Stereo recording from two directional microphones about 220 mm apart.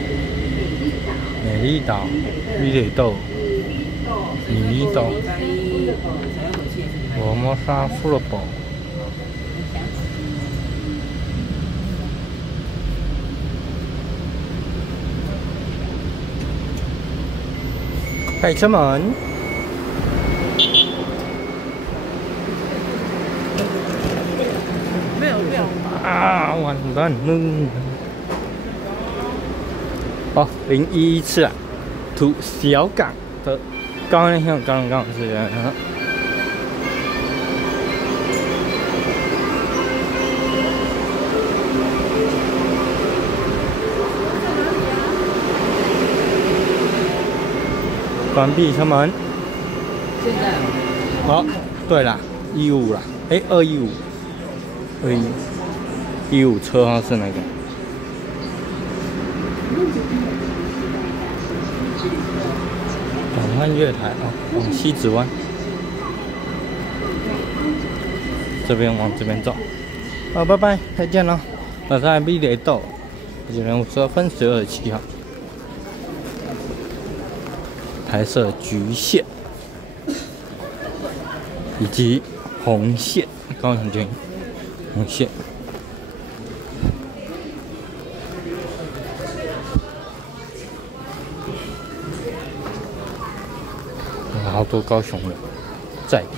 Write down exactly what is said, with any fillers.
美丽岛、美丽豆、米米豆、佛摩沙富乐堡。开车门。 啊，完蛋了！哦，零一一次啊，土小港的，刚刚那项刚刚是这样。关闭车门。现在。哦，对了，一五啦，哎，二一五，二一。 一五车号是哪个？港湾月台啊，往西子湾。这边往这边走。好，拜拜，再见了。那在美丽岛，今天五十二分十二十七号，台色橘线以及红线，高雄军红线。 好多高雄人在。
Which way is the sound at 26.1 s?
5° right (ahead or behind).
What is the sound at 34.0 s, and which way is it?
Speech, 10° right (ahead or behind).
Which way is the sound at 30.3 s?
10° right (ahead or behind).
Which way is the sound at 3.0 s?
Centre (ahead or behind).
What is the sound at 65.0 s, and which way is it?
Speech, 20° right (ahead or behind).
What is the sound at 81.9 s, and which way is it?
Speech, 10° right (ahead or behind).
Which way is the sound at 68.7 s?
20° right (ahead or behind).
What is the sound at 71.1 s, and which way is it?
Speech, 25° right (ahead or behind).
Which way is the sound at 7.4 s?
5° right (ahead or behind).